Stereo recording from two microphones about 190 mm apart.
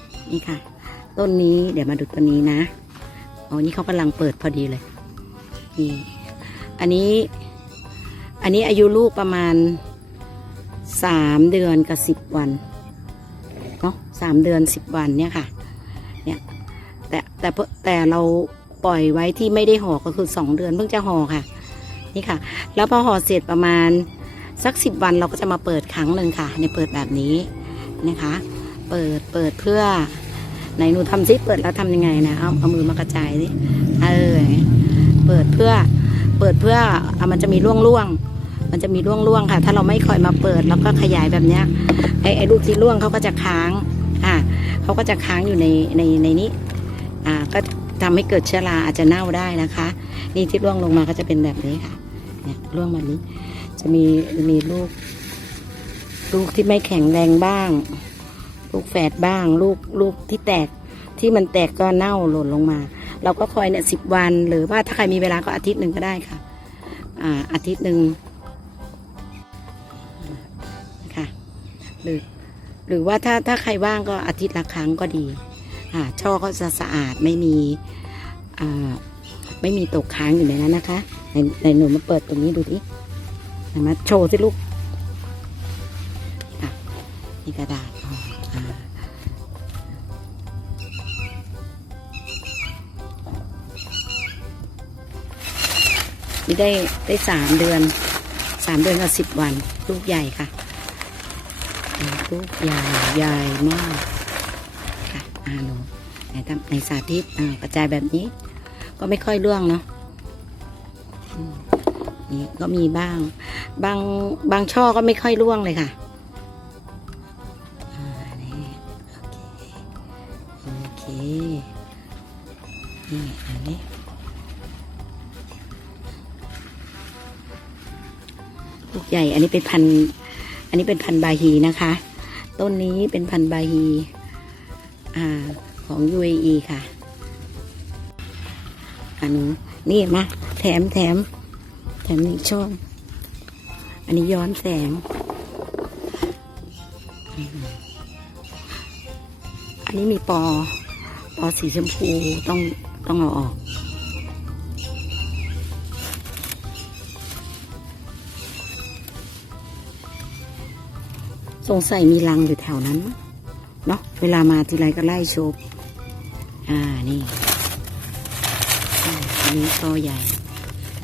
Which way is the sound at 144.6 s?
10° left (ahead or behind).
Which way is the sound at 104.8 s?
10° right (ahead or behind).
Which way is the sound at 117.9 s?
Centre (ahead or behind).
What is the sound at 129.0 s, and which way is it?
Speech, 5° left (ahead or behind).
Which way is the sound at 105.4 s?
Centre (ahead or behind).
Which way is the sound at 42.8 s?
5° left (ahead or behind).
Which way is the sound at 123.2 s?
Centre (ahead or behind).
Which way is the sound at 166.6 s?
5° left (ahead or behind).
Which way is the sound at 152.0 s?
5° right (ahead or behind).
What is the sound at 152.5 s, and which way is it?
Speech, 10° left (ahead or behind).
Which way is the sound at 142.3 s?
20° left (ahead or behind).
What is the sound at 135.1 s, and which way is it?
Speech, centre (ahead or behind).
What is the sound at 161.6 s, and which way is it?
Speech, 20° left (ahead or behind).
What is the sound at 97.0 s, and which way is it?
Speech, centre (ahead or behind).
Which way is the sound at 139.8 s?
Centre (ahead or behind).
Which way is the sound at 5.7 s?
Centre (ahead or behind).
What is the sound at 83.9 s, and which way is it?
Speech, 10° left (ahead or behind).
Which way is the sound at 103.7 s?
10° right (ahead or behind).